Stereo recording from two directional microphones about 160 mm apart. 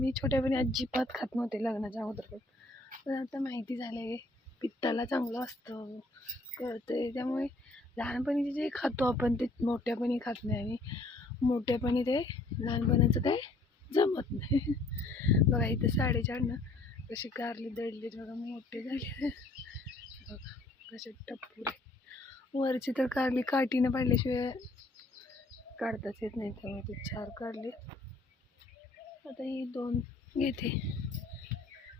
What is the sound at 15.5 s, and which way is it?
Speech, 10° left (ahead or behind).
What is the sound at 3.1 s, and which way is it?
Speech, 20° left (ahead or behind).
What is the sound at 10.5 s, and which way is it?
Speech, 20° left (ahead or behind).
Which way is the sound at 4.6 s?
30° left (ahead or behind).